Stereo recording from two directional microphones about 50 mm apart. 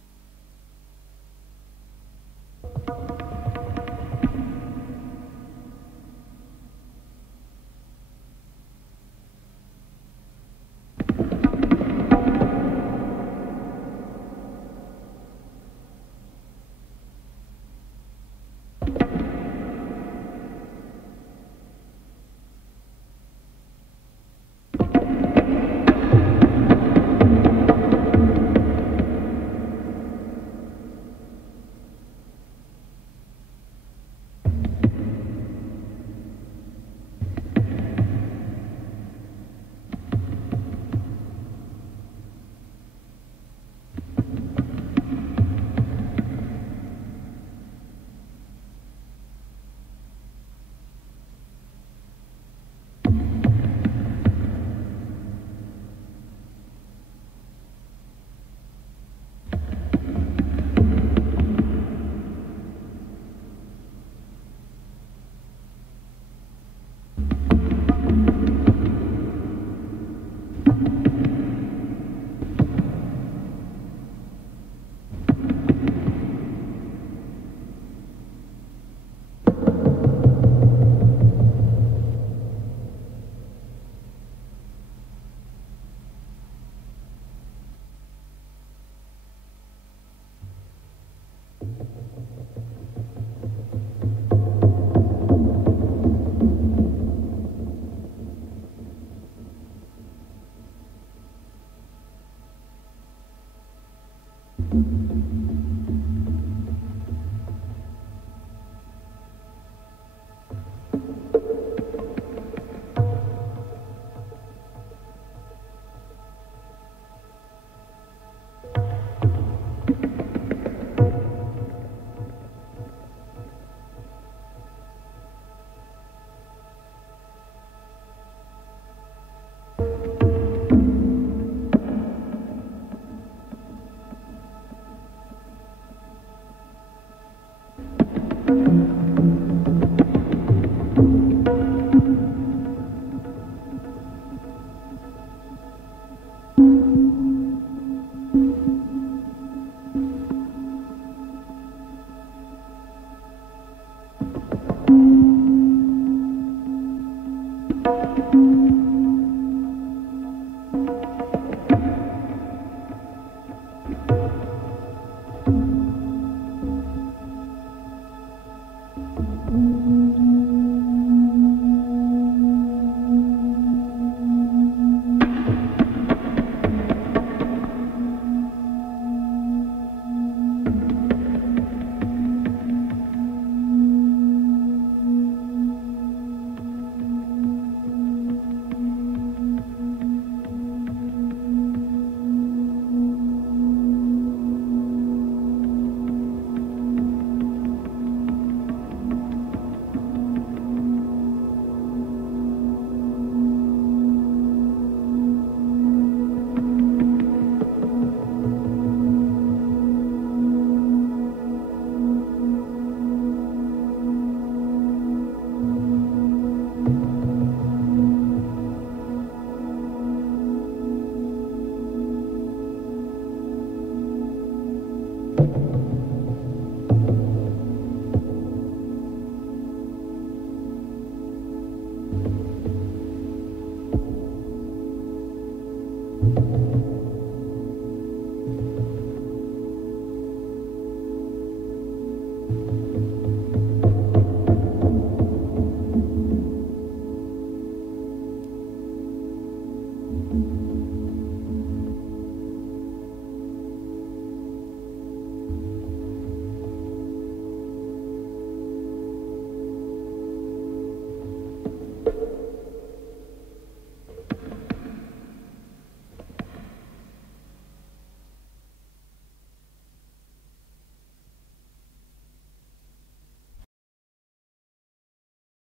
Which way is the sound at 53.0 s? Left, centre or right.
Right.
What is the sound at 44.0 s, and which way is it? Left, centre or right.
Throbbing, right.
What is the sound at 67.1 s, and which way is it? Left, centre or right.
Music, right.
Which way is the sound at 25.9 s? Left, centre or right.
Right.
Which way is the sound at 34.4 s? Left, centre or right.
Right.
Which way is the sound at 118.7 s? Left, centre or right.
Right.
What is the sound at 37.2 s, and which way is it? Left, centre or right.
Throbbing, right.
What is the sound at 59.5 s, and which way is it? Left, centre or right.
Music, right.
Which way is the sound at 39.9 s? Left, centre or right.
Right.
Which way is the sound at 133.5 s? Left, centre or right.
Right.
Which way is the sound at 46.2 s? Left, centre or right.
Right.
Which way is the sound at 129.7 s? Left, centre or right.
Right.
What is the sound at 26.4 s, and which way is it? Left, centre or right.
Throbbing, right.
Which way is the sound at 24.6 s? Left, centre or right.
Right.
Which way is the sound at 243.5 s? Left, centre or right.
Right.